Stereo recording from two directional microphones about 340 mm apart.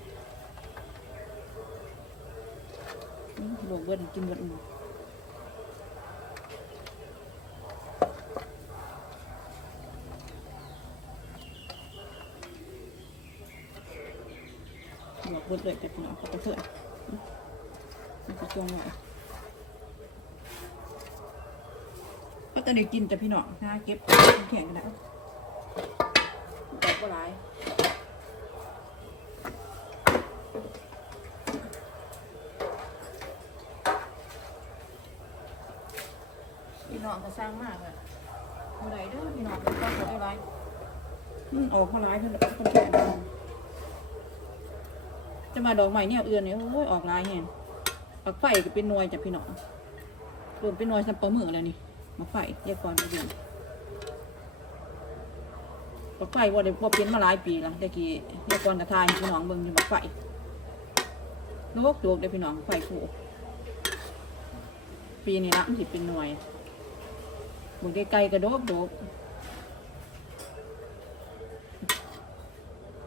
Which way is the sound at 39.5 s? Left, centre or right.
Centre.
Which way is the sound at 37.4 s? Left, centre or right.
Centre.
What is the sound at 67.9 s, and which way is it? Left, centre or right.
A woman's voice, centre.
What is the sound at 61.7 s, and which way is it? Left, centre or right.
A woman's voice, centre.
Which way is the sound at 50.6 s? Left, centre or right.
Centre.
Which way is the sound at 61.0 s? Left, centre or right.
Centre.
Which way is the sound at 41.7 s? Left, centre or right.
Left.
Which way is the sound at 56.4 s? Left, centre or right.
Centre.